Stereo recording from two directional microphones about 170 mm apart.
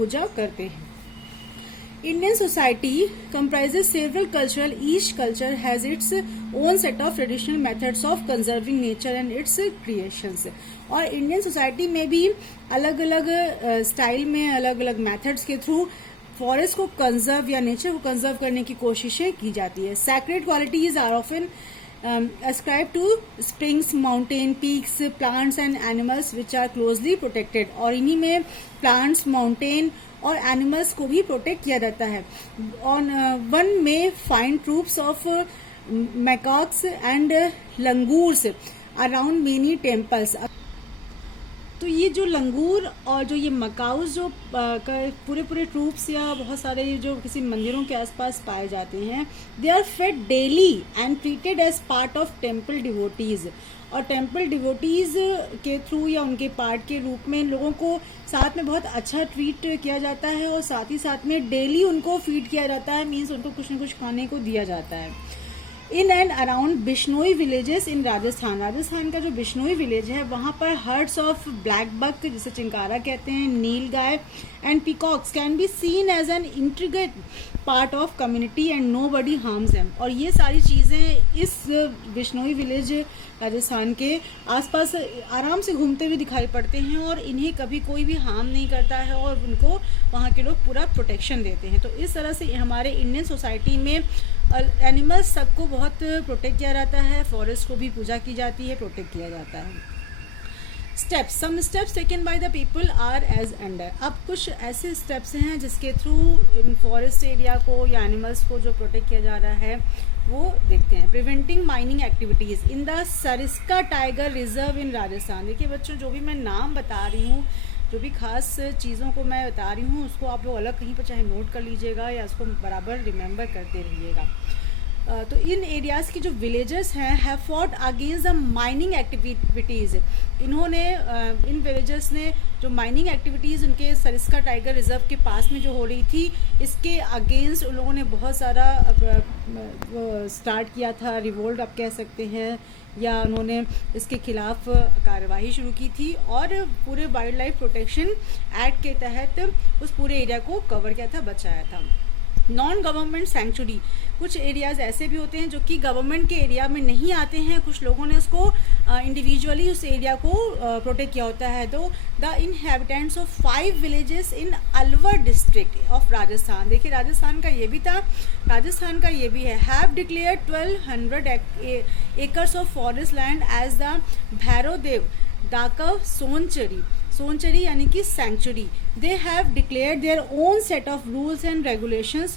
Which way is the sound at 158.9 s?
40° left (ahead or behind).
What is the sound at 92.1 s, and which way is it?
A woman's voice, 30° left (ahead or behind).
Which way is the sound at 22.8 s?
55° left (ahead or behind).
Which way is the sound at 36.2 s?
55° left (ahead or behind).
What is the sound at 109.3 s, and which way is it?
A woman's voice, 35° left (ahead or behind).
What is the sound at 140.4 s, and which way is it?
A woman's voice, 35° left (ahead or behind).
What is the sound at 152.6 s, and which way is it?
A woman's voice, 40° left (ahead or behind).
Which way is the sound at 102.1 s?
45° left (ahead or behind).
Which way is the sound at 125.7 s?
40° left (ahead or behind).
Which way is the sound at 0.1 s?
55° left (ahead or behind).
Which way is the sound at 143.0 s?
40° left (ahead or behind).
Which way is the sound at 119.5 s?
40° left (ahead or behind).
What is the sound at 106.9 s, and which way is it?
A woman's voice, 35° left (ahead or behind).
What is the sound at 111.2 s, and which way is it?
A woman's voice, 40° left (ahead or behind).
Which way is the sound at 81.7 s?
50° left (ahead or behind).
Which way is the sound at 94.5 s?
35° left (ahead or behind).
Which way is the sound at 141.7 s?
15° right (ahead or behind).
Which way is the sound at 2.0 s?
55° left (ahead or behind).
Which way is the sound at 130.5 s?
40° left (ahead or behind).